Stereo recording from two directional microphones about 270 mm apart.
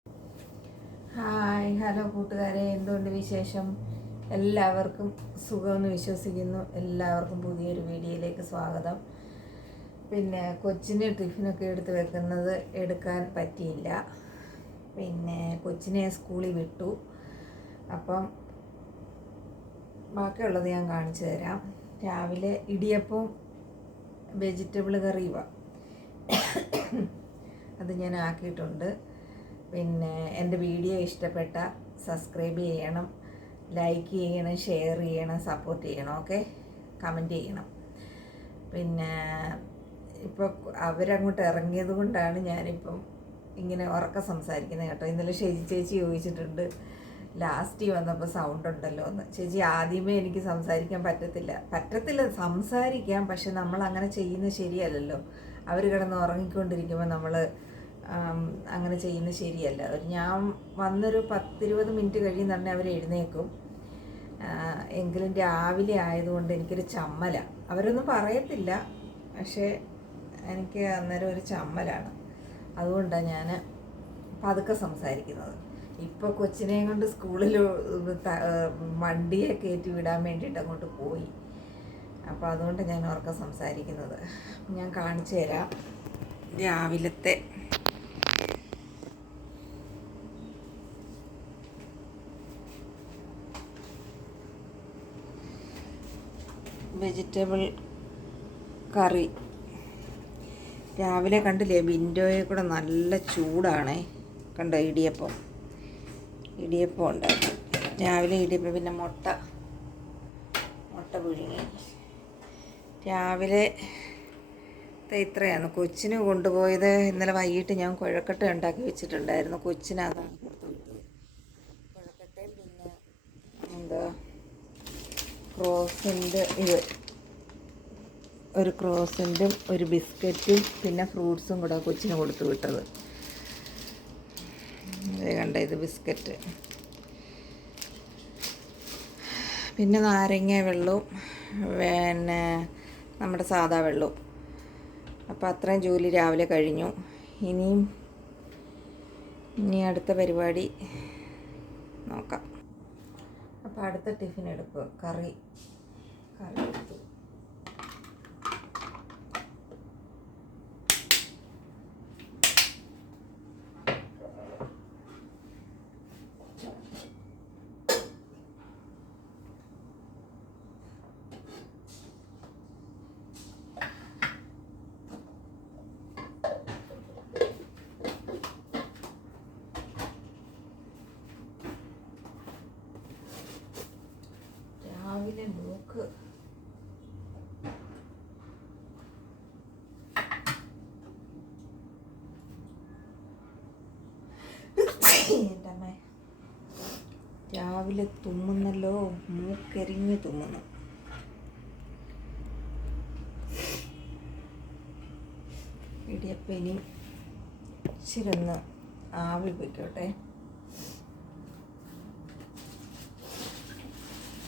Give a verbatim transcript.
Hi hello കൂട്ടുകാരെ, എന്തുകൊണ്ട് വിശേഷം? എല്ലാവർക്കും സുഖമെന്ന് വിശ്വസിക്കുന്നു. എല്ലാവർക്കും പുതിയൊരു വീഡിയോയിലേക്ക് സ്വാഗതം. പിന്നെ കൊച്ചിന് ടിഫിനൊക്കെ എടുത്ത് വെക്കുന്നത് എടുക്കാൻ പറ്റിയില്ല. പിന്നെ കൊച്ചിനെ സ്കൂളിൽ വിട്ടു. അപ്പം ബാക്കിയുള്ളത് ഞാൻ കാണിച്ചു തരാം. രാവിലെ ഇടിയപ്പവും വെജിറ്റബിൾ കറിയുവ, അത് ഞാൻ ആക്കിയിട്ടുണ്ട്. പിന്നെ എൻ്റെ വീഡിയോ ഇഷ്ടപ്പെട്ട സബ്സ്ക്രൈബ് ചെയ്യണം, ലൈക്ക് ചെയ്യണം, ഷെയർ ചെയ്യണം, സപ്പോർട്ട് ചെയ്യണം, ഓക്കെ, കമൻറ്റ് ചെയ്യണം. പിന്നെ ഇപ്പോൾ അവരങ്ങോട്ട് ഇറങ്ങിയത് കൊണ്ടാണ് ഞാനിപ്പം ഇങ്ങനെ ഉറക്കം സംസാരിക്കുന്നത് കേട്ടോ. ഇന്നലെ ഷെജി ചേച്ചി ചോദിച്ചിട്ടുണ്ട് ലാസ്റ്റ് വന്നപ്പോൾ സൗണ്ട് ഉണ്ടല്ലോ എന്ന്. ചേച്ചി, ആദ്യമേ എനിക്ക് സംസാരിക്കാൻ പറ്റത്തില്ല പറ്റത്തില്ല സംസാരിക്കാം, പക്ഷെ നമ്മൾ അങ്ങനെ ചെയ്യുന്നത് ശരിയല്ലല്ലോ. അവർ കിടന്ന് ഉറങ്ങിക്കൊണ്ടിരിക്കുമ്പോൾ നമ്മൾ അങ്ങനെ ചെയ്യുന്നത് ശരിയല്ല. ഞാൻ വന്നൊരു പത്തിരുപത് മിനിറ്റ് കഴിയും തന്നെ അവർ എഴുന്നേക്കും. എങ്കിലും രാവിലെ ആയതുകൊണ്ട് എനിക്കൊരു ചമ്മല. അവരൊന്നും പറയത്തില്ല, പക്ഷേ എനിക്ക് അന്നേരം ഒരു ചമ്മലാണ്. അതുകൊണ്ടാണ് ഞാൻ പതുക്കെ സംസാരിക്കുന്നത്. ഇപ്പോൾ കൊച്ചിനെയും കൊണ്ട് സ്കൂളിൽ വണ്ടിയെ കയറ്റി വിടാൻ വേണ്ടിയിട്ട് അങ്ങോട്ട് പോയി. അപ്പോൾ അതുകൊണ്ട് ഞാൻ ഉറക്കെ സംസാരിക്കുന്നത്. ഞാൻ കാണിച്ചു തരാം രാവിലത്തെ. വെജിറ്റബിൾ കറി രാവിലെ കണ്ടില്ലേ, വിൻഡോയിൽ കൂടെ നല്ല ചൂടാണേ. കണ്ടോ, ഇടിയപ്പം ഇടിയപ്പം ഉണ്ടായിരുന്നു രാവിലെ. ഇടിയപ്പം പിന്നെ മുട്ട മുട്ട പുഴുങ്ങി. രാവിലെ ഇത്രയാണ്. കൊച്ചിന് കൊണ്ടുപോയത് ഇന്നലെ വൈകിട്ട് ഞാൻ കുഴക്കട്ട ഉണ്ടാക്കി വെച്ചിട്ടുണ്ടായിരുന്നു. കൊച്ചിന് അതാണ് കൊടുത്തു വിട്ടത്, കുഴക്കട്ടയും പിന്നെ എന്താ ക്രോസിൻ്റെ ഇത് ഒരു ക്രോസിൻ്റും ഒരു ബിസ്ക്കറ്റും പിന്നെ ഫ്രൂട്ട്സും കൂടെ കൊച്ചിന് കൊടുത്തു വിട്ടത്. കണ്ട, ഇത് ബിസ്ക്കറ്റ്, പിന്നെ നാരങ്ങ വെള്ളവും പിന്നെ നമ്മുടെ സാദാ വെള്ളവും. അപ്പോൾ അത്രയും ജോലി രാവിലെ കഴിഞ്ഞു. ഇനിയും ഇനി അടുത്ത പരിപാടി നോക്കാം. അപ്പോൾ അടുത്ത ടിഫിൻ എടുക്കുക. കറി കറി എടുത്തു. രാവിലെ നോക്ക് എൻ്റെ അമ്മ രാവിലെ തുമ്മുന്നല്ലോ, മൂക്കരിഞ്ഞ് തുമ്മുന്നു. ഇടിയപ്പം ഇനി ഇച്ചിരി ഒന്ന് ആവി പൊയ്ക്കോട്ടെ.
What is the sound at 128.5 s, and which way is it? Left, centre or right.
Speech, centre.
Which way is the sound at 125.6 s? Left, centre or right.
Centre.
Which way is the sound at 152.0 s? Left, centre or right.
Centre.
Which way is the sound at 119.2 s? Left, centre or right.
Centre.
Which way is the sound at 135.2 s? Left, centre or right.
Centre.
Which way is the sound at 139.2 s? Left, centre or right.
Centre.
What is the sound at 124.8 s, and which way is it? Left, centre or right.
Typewriter, left.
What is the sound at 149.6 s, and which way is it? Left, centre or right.
A woman's voice, centre.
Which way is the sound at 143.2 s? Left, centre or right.
Centre.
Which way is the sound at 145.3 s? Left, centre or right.
Centre.